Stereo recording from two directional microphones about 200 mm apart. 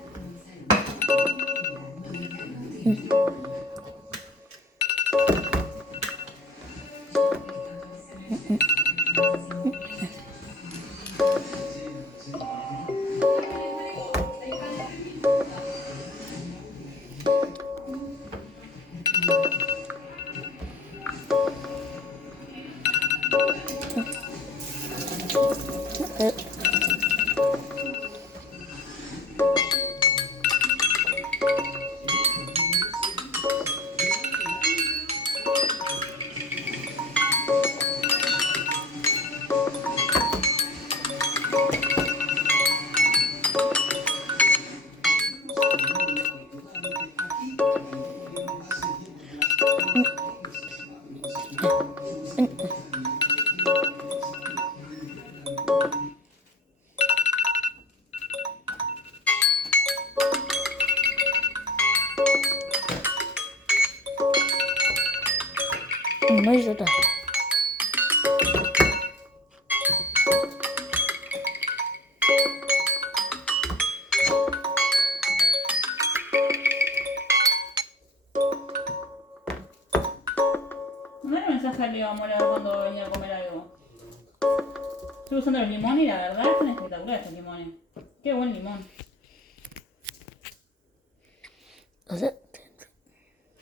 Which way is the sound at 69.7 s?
10° right (ahead or behind).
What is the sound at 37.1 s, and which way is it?
Music, 10° left (ahead or behind).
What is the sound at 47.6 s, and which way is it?
Music, 5° left (ahead or behind).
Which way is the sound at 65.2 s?
10° right (ahead or behind).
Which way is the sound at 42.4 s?
10° left (ahead or behind).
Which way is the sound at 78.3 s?
40° right (ahead or behind).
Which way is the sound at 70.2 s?
10° right (ahead or behind).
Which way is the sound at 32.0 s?
25° right (ahead or behind).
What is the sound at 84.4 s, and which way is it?
Music, centre (ahead or behind).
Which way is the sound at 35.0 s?
25° right (ahead or behind).